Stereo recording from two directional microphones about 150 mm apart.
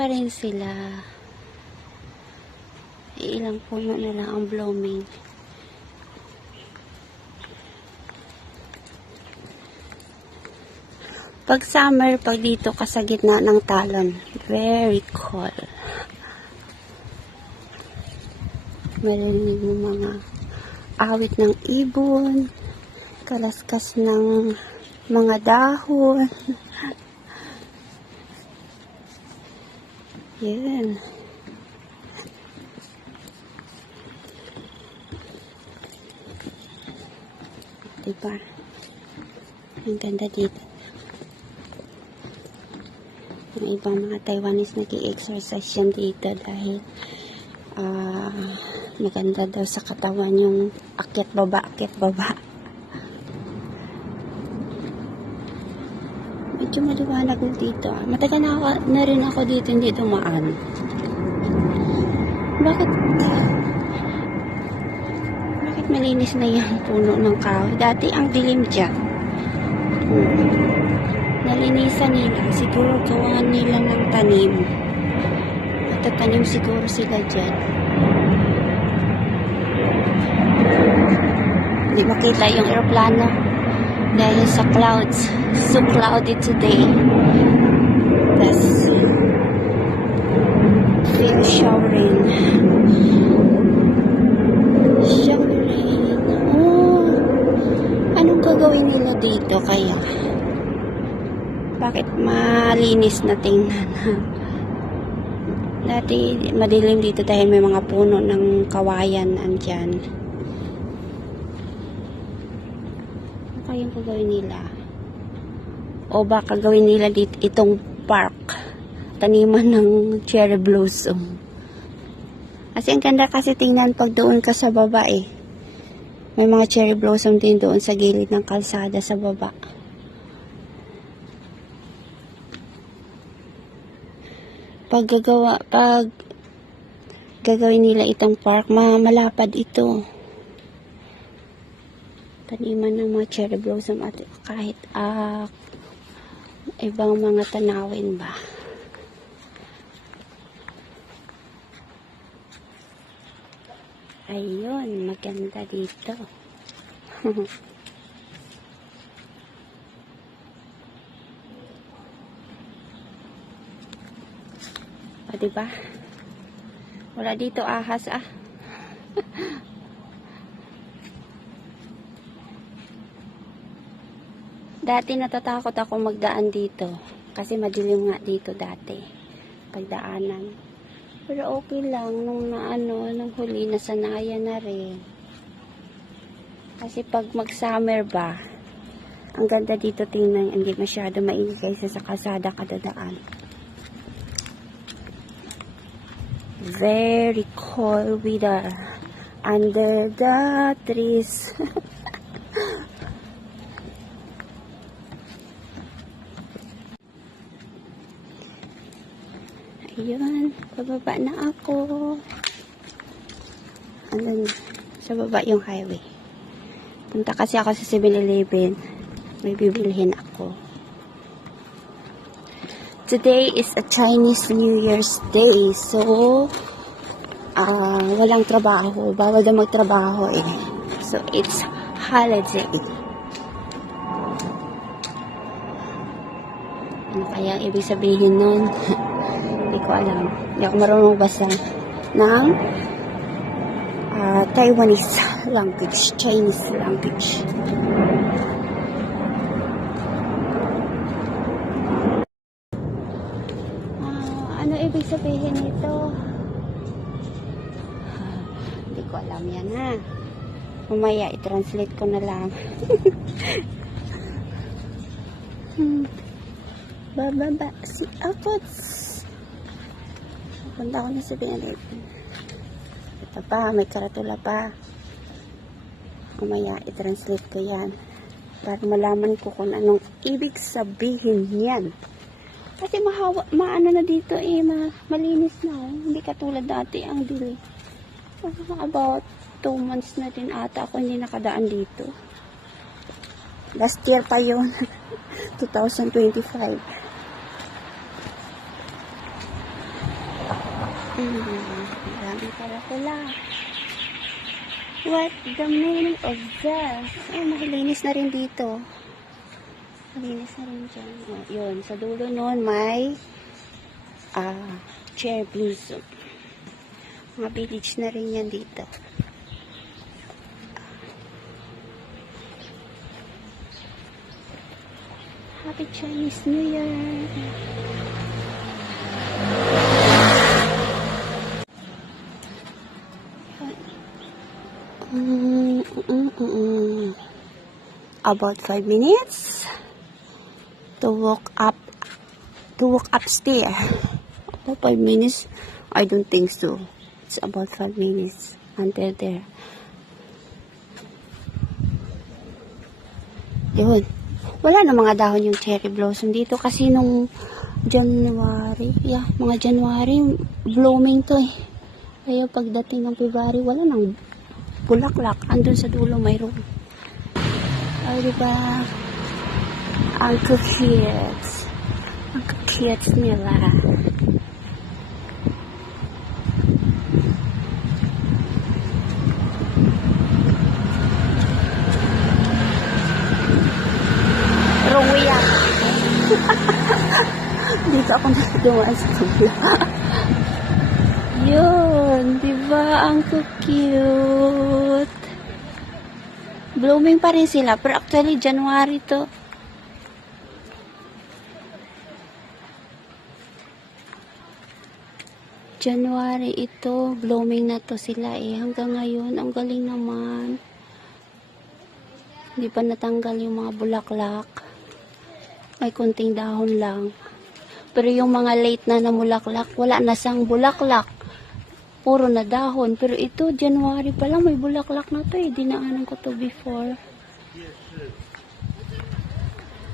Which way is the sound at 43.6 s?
25° right (ahead or behind).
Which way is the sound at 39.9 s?
40° right (ahead or behind).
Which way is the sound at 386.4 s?
15° right (ahead or behind).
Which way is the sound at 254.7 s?
Centre (ahead or behind).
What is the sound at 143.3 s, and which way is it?
A woman's voice, centre (ahead or behind).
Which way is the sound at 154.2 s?
10° right (ahead or behind).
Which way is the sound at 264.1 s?
20° right (ahead or behind).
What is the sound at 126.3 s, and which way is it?
Speech, 25° right (ahead or behind).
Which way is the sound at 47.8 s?
25° right (ahead or behind).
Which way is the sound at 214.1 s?
20° right (ahead or behind).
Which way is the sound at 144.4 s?
Centre (ahead or behind).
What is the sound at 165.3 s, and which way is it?
Speech, 10° right (ahead or behind).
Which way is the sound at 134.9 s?
45° right (ahead or behind).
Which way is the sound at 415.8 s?
Centre (ahead or behind).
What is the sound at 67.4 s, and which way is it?
Speech, 5° left (ahead or behind).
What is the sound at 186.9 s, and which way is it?
A woman's voice, centre (ahead or behind).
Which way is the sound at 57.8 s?
35° right (ahead or behind).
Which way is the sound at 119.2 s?
10° right (ahead or behind).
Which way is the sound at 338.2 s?
15° right (ahead or behind).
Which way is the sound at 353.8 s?
25° right (ahead or behind).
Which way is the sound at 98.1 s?
40° right (ahead or behind).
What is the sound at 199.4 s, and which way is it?
Female singing, 15° right (ahead or behind).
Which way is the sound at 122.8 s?
5° right (ahead or behind).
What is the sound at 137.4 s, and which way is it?
Speech, 20° right (ahead or behind).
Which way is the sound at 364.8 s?
15° right (ahead or behind).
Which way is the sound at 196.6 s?
15° right (ahead or behind).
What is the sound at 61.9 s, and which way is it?
Vehicle, 20° right (ahead or behind).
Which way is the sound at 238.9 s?
20° right (ahead or behind).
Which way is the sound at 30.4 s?
20° right (ahead or behind).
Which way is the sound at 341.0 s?
20° right (ahead or behind).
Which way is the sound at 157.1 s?
10° right (ahead or behind).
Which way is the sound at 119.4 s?
5° right (ahead or behind).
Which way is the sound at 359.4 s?
40° right (ahead or behind).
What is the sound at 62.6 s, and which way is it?
A woman's voice, 30° right (ahead or behind).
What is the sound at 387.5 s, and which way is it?
Vehicle, 20° right (ahead or behind).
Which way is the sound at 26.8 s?
15° right (ahead or behind).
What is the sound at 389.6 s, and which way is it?
Speech, 15° right (ahead or behind).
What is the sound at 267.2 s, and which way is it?
Speech, 20° right (ahead or behind).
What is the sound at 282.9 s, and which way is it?
Speech, 5° right (ahead or behind).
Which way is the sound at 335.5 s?
30° right (ahead or behind).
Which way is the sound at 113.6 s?
10° right (ahead or behind).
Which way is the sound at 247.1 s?
25° right (ahead or behind).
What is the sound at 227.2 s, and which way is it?
A woman's voice, 30° right (ahead or behind).